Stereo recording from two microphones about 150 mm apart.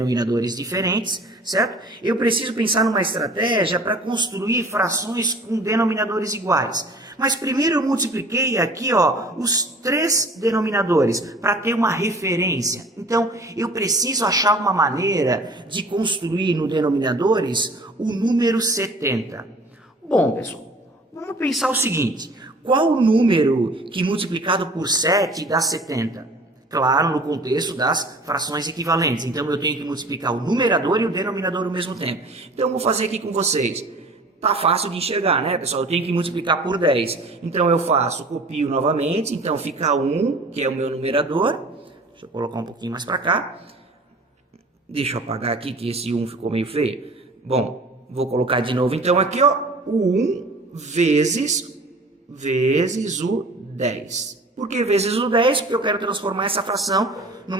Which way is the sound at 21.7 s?
15° right (ahead or behind).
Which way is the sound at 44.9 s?
40° right (ahead or behind).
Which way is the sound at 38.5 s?
45° right (ahead or behind).